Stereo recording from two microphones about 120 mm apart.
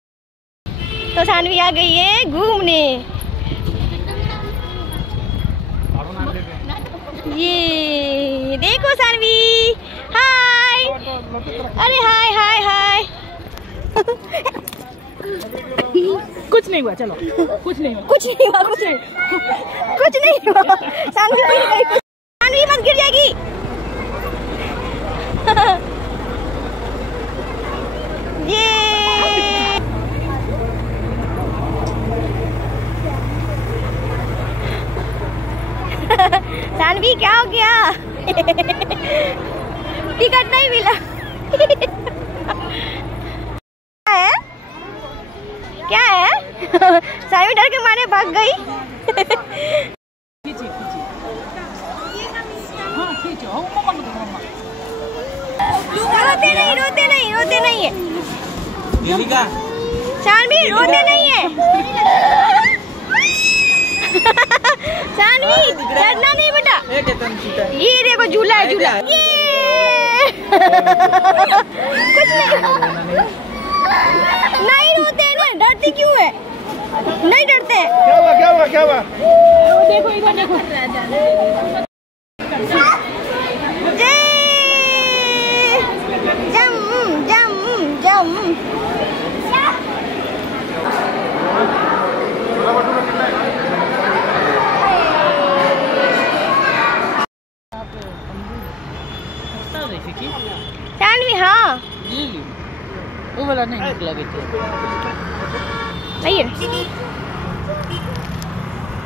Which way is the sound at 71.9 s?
30° right (ahead or behind).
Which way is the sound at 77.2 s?
60° right (ahead or behind).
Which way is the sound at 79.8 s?
60° right (ahead or behind).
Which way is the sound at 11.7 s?
30° right (ahead or behind).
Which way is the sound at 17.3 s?
90° right.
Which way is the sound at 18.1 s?
50° right (ahead or behind).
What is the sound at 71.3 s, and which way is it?
Speech, 40° right (ahead or behind).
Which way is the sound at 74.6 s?
30° right (ahead or behind).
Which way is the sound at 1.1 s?
15° right (ahead or behind).